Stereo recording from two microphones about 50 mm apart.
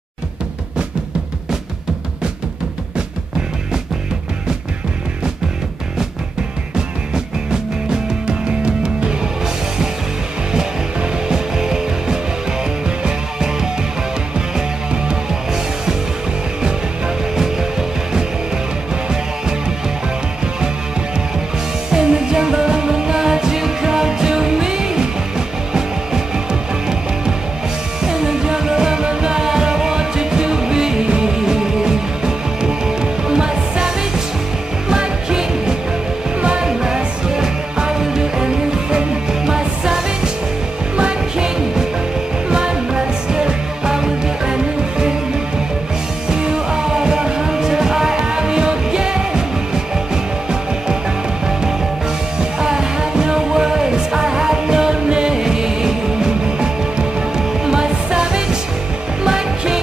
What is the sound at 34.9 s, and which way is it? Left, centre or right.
Music, centre.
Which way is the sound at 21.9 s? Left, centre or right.
Centre.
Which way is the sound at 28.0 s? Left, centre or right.
Centre.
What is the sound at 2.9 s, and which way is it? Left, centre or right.
Music, centre.